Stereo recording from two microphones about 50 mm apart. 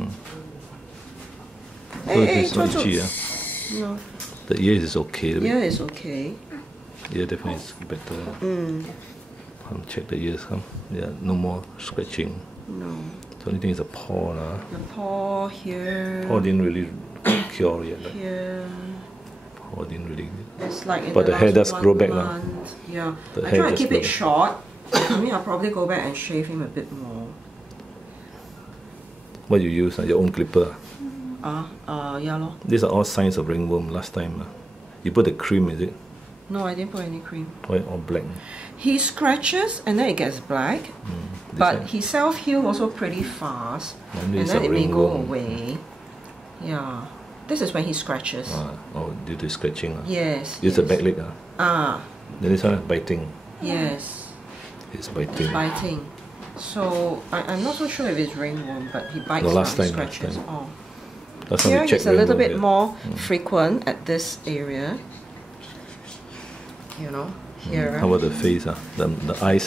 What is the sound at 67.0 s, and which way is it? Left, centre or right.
Speech, centre.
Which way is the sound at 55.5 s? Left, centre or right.
Right.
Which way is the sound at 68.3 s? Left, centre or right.
Centre.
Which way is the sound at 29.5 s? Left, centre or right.
Centre.